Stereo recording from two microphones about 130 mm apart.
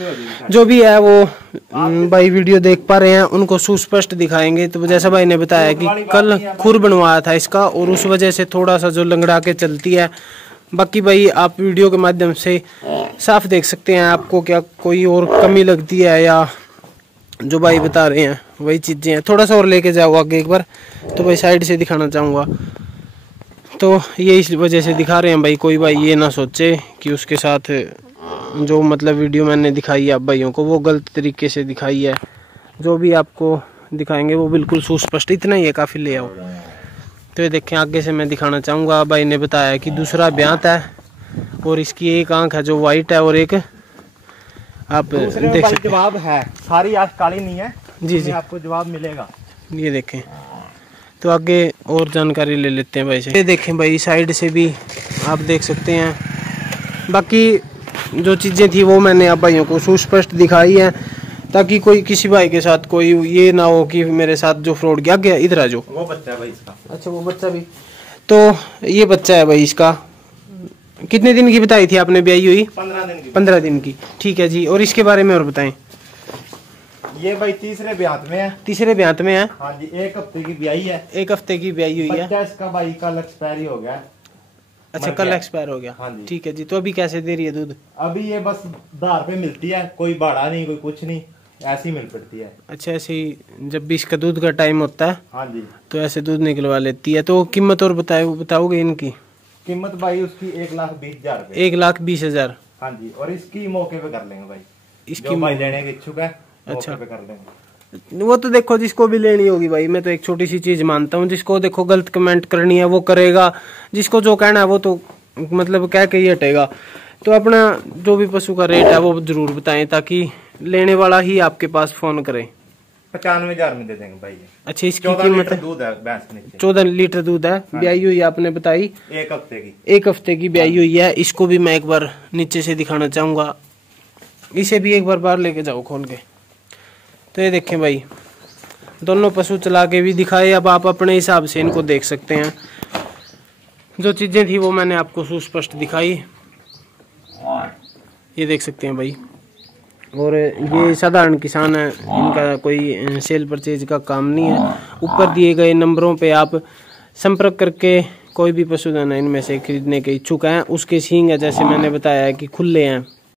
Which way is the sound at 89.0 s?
65° left (ahead or behind).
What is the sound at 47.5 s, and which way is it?
Speech, 25° left (ahead or behind).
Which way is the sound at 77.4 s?
30° left (ahead or behind).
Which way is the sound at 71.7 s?
10° left (ahead or behind).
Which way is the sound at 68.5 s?
5° left (ahead or behind).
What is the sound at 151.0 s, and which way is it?
Speech, 10° left (ahead or behind).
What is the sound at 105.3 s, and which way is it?
A man's voice, 30° left (ahead or behind).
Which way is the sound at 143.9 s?
15° left (ahead or behind).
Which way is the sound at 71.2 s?
15° right (ahead or behind).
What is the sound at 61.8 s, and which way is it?
Speech, 15° left (ahead or behind).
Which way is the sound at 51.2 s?
10° left (ahead or behind).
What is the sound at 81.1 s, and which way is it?
A man's voice, 10° right (ahead or behind).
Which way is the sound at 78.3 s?
20° left (ahead or behind).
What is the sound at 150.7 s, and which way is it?
Speech, 30° left (ahead or behind).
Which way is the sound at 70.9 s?
Centre (ahead or behind).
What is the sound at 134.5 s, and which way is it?
Speech, 20° left (ahead or behind).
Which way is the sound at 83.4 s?
50° left (ahead or behind).